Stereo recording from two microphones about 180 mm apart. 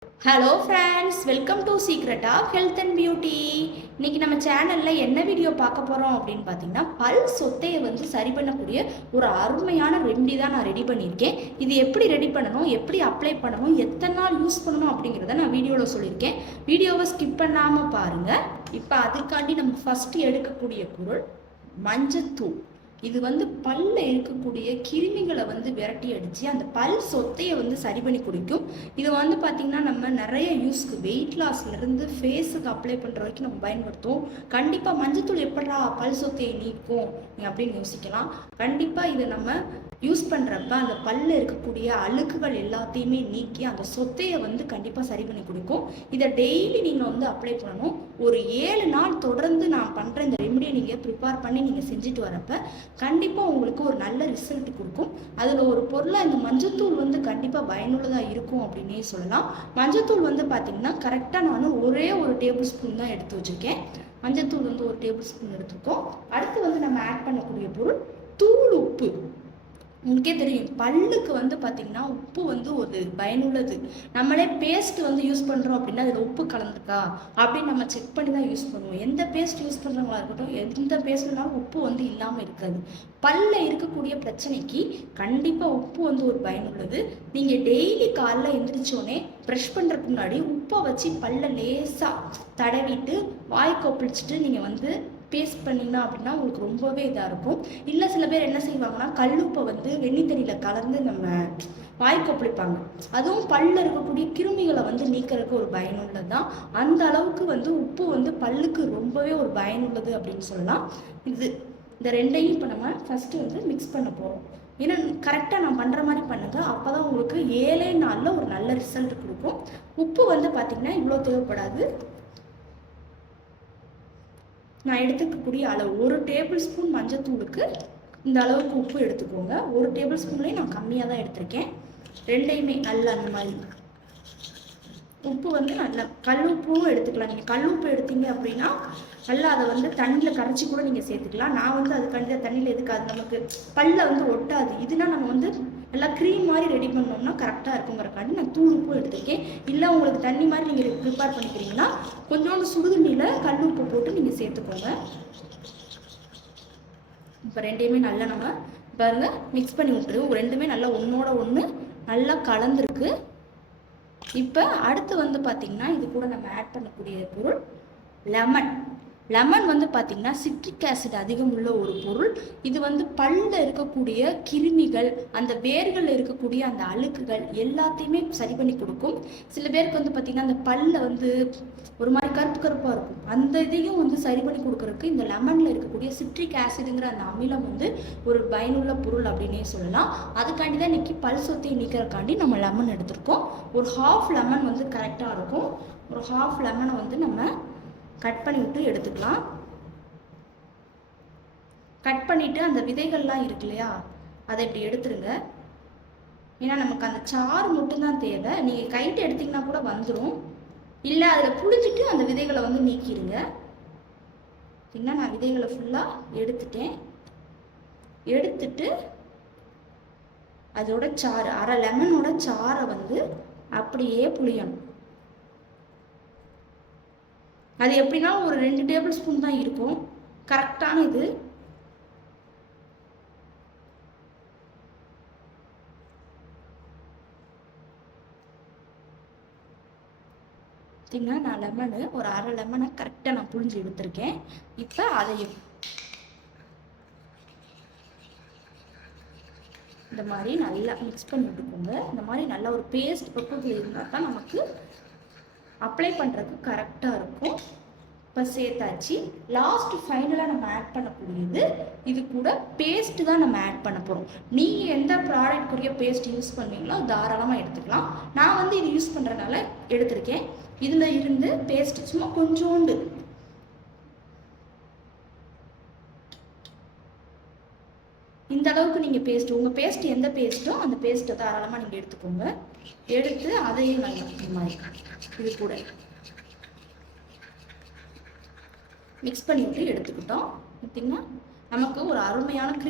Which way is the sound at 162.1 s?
50° right (ahead or behind).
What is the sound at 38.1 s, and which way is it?
A woman's voice, 55° right (ahead or behind).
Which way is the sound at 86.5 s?
55° right (ahead or behind).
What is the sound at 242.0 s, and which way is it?
A woman's voice, 55° right (ahead or behind).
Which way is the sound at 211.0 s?
60° right (ahead or behind).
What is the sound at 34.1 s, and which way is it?
A woman's voice, 55° right (ahead or behind).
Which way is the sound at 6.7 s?
50° right (ahead or behind).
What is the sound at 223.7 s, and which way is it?
A woman's voice, 55° right (ahead or behind).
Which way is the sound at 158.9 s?
55° right (ahead or behind).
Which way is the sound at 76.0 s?
55° right (ahead or behind).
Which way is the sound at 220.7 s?
55° right (ahead or behind).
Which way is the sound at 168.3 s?
50° right (ahead or behind).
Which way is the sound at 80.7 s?
50° right (ahead or behind).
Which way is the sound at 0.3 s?
50° right (ahead or behind).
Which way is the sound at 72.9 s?
55° right (ahead or behind).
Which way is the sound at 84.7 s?
60° right (ahead or behind).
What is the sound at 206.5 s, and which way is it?
A woman's voice, 60° right (ahead or behind).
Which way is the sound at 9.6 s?
50° right (ahead or behind).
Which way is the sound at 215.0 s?
55° right (ahead or behind).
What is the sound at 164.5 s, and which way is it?
A woman's voice, 50° right (ahead or behind).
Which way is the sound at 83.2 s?
55° right (ahead or behind).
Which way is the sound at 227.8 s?
55° right (ahead or behind).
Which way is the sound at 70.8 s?
50° right (ahead or behind).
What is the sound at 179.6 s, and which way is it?
A woman's voice, 50° right (ahead or behind).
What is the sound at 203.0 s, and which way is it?
A woman's voice, 55° right (ahead or behind).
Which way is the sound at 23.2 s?
55° right (ahead or behind).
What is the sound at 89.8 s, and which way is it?
A woman's voice, 60° right (ahead or behind).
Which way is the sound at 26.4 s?
50° right (ahead or behind).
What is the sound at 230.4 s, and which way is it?
A woman's voice, 60° right (ahead or behind).